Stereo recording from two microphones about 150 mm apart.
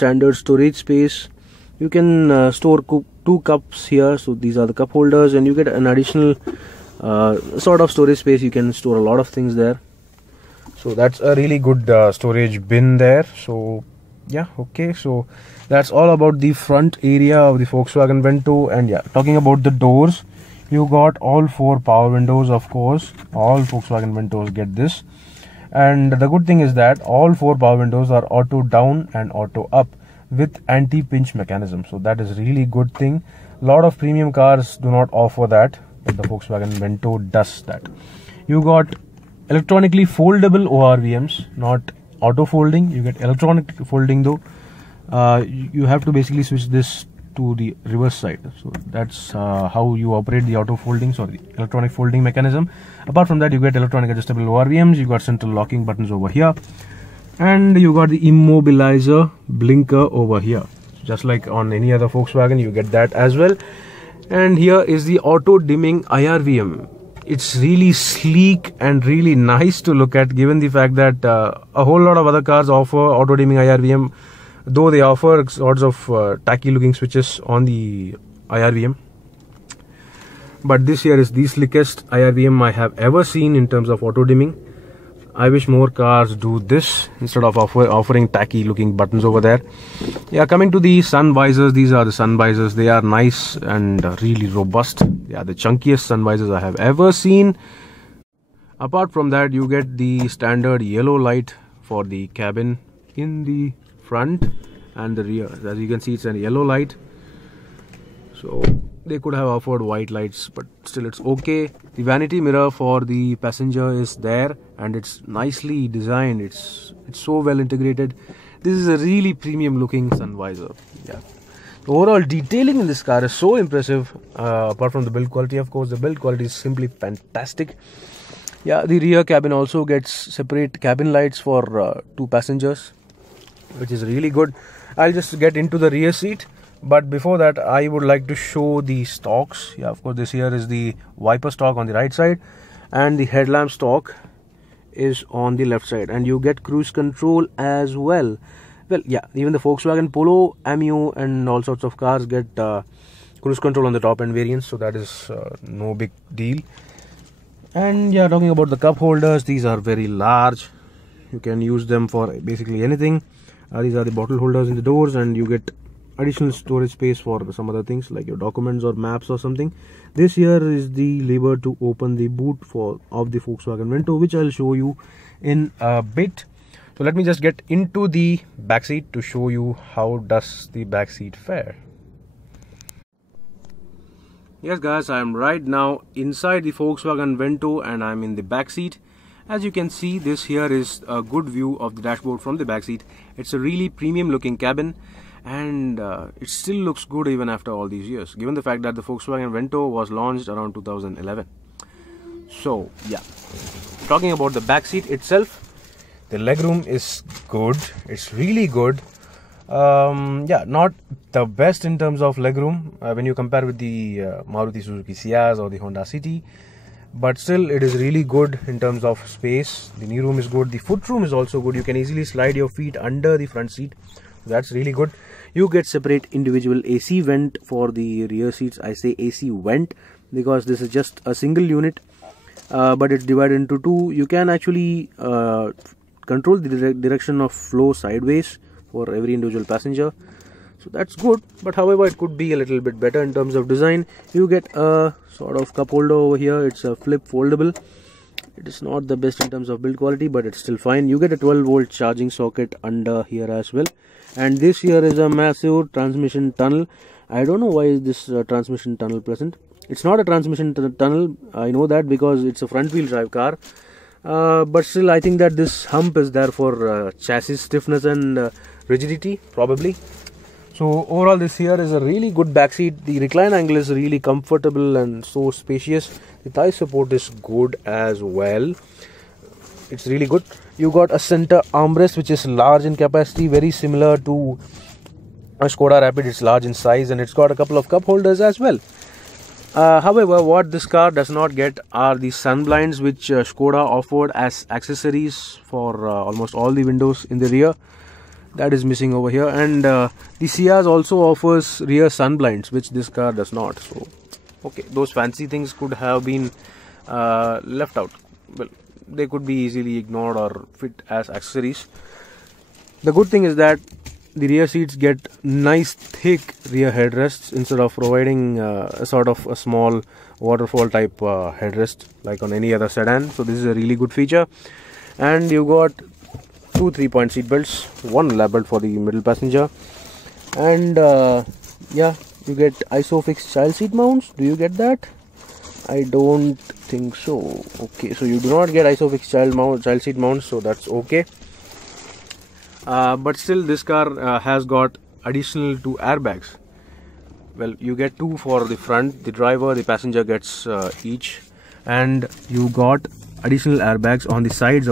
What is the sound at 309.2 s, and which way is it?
Speech, 5° right (ahead or behind).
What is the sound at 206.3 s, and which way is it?
Speech, 5° right (ahead or behind).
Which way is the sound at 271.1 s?
5° left (ahead or behind).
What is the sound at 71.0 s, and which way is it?
Speech, 5° right (ahead or behind).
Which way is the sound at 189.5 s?
5° right (ahead or behind).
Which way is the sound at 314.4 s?
10° right (ahead or behind).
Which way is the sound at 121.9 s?
Centre (ahead or behind).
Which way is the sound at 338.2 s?
20° right (ahead or behind).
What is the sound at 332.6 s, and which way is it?
Speech, 25° right (ahead or behind).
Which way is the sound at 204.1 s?
15° right (ahead or behind).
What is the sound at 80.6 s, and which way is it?
Speech, 15° right (ahead or behind).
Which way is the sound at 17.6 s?
5° right (ahead or behind).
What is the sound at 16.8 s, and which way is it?
Speech, 30° right (ahead or behind).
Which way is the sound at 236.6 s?
15° right (ahead or behind).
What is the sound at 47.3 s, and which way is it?
Speech, 5° right (ahead or behind).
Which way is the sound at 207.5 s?
15° right (ahead or behind).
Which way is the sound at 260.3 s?
10° right (ahead or behind).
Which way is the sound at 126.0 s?
5° right (ahead or behind).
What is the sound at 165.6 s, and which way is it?
Speech, 15° right (ahead or behind).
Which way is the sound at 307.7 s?
5° right (ahead or behind).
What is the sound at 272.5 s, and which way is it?
Speech, 15° left (ahead or behind).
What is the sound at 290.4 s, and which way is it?
Speech, 5° right (ahead or behind).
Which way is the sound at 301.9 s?
Centre (ahead or behind).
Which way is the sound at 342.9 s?
5° right (ahead or behind).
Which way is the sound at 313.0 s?
15° left (ahead or behind).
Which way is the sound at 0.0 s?
5° right (ahead or behind).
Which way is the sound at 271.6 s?
30° left (ahead or behind).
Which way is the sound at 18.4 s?
25° right (ahead or behind).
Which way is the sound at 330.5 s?
40° right (ahead or behind).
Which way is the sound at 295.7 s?
15° right (ahead or behind).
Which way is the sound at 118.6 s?
10° right (ahead or behind).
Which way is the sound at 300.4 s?
20° left (ahead or behind).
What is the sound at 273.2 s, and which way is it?
Speech, 5° right (ahead or behind).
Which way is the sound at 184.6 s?
5° right (ahead or behind).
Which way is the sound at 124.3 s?
10° right (ahead or behind).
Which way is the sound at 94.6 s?
5° left (ahead or behind).